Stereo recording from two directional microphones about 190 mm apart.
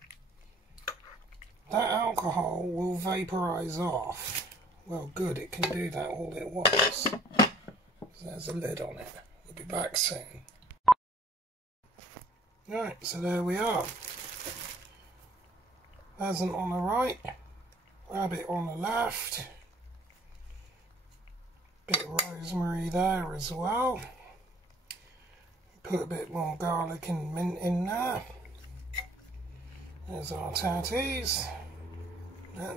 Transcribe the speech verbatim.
That alcohol will vaporise off. Well, good, it can do that all at once. There's a lid on it. We'll be back soon. Right, so there we are. Pheasant on the right, rabbit on the left. Bit of rosemary there as well. Put a bit more garlic and mint in there. There's our tatties. That's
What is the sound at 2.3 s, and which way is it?
Speech, 15° right (ahead or behind).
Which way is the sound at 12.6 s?
5° right (ahead or behind).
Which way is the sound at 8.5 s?
10° right (ahead or behind).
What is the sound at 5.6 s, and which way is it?
Speech, 10° right (ahead or behind).